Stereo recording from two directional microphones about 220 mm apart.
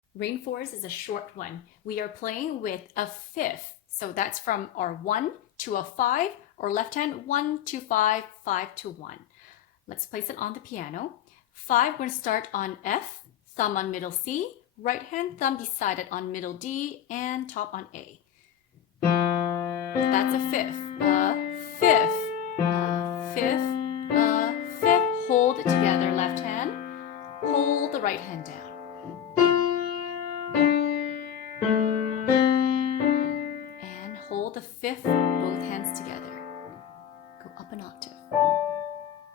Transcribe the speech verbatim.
Rainforest is a short one. We are playing with a fifth. So that's from our one to a five, or left hand one to five, five to one. Let's place it on the piano. Five, we're going to start on F, thumb on middle C, right hand thumb beside it on middle D, and top on A. That's a fifth. A fifth. A fifth. A fifth. Hold it together, left hand. Hold the right hand down. And hold the fifth, both hands together. Go up an octave.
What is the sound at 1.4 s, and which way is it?
A woman's voice, 35° left (ahead or behind).